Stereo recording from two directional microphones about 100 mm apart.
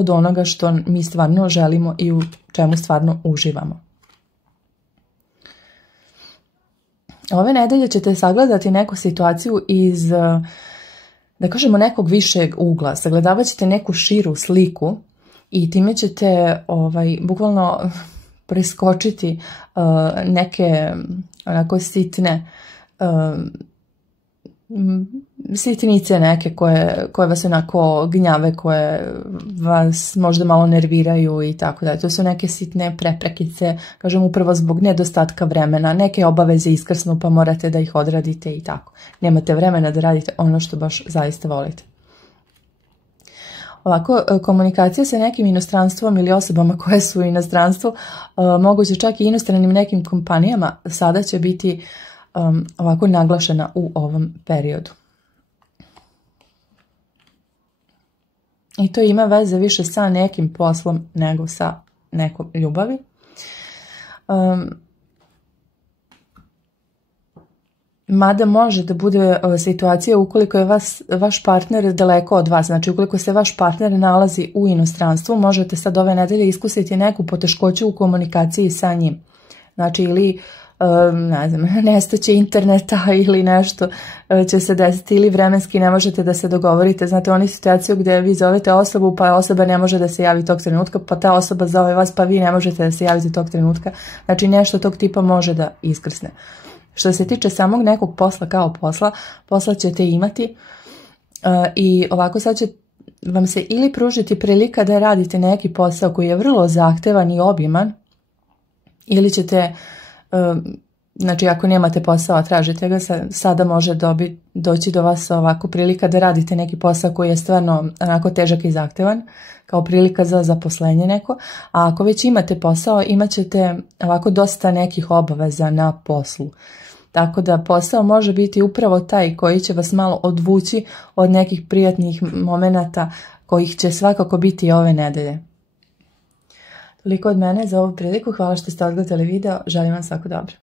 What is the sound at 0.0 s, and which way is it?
Speech, 35° left (ahead or behind).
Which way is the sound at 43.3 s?
40° left (ahead or behind).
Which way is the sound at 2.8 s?
40° left (ahead or behind).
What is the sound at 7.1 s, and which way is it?
Speech, 35° left (ahead or behind).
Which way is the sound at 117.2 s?
35° left (ahead or behind).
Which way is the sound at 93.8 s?
30° left (ahead or behind).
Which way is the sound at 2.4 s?
40° left (ahead or behind).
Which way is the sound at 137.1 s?
35° left (ahead or behind).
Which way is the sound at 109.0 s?
30° left (ahead or behind).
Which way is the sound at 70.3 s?
30° left (ahead or behind).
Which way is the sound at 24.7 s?
30° left (ahead or behind).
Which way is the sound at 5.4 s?
35° left (ahead or behind).